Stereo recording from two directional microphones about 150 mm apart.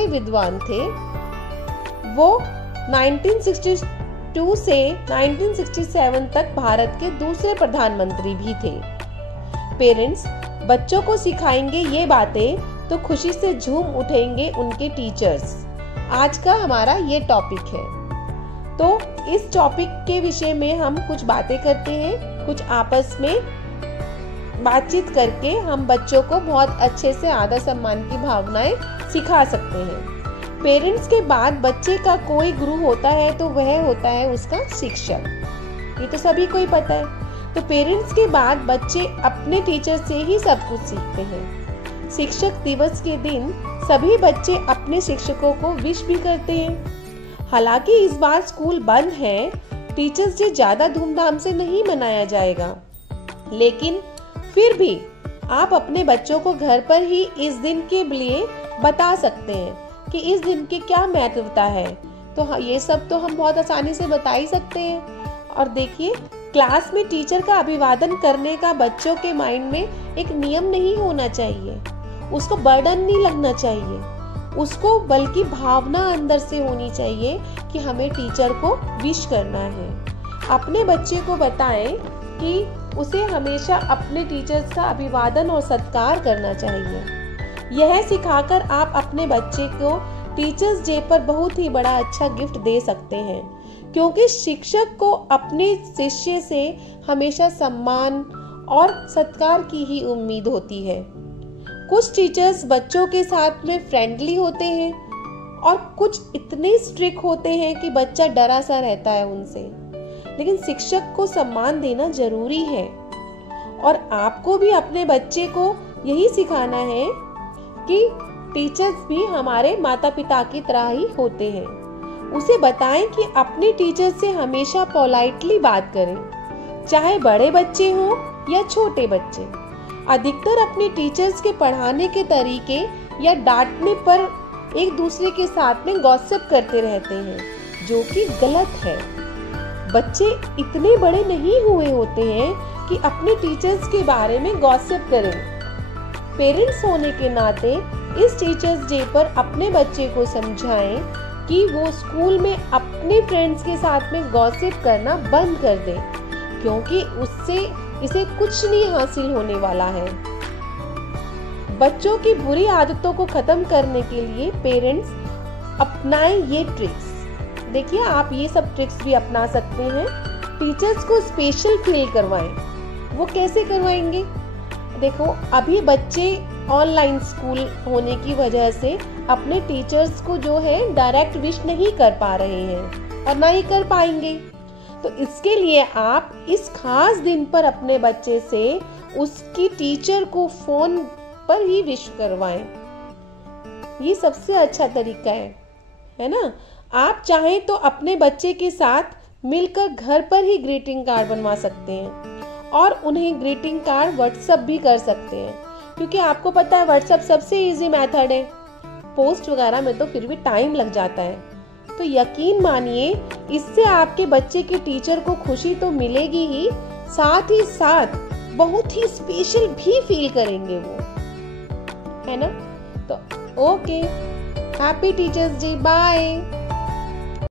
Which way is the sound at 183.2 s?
40° left (ahead or behind).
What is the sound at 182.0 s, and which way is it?
Music, 40° left (ahead or behind).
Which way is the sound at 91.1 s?
35° left (ahead or behind).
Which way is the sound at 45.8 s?
35° left (ahead or behind).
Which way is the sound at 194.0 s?
40° left (ahead or behind).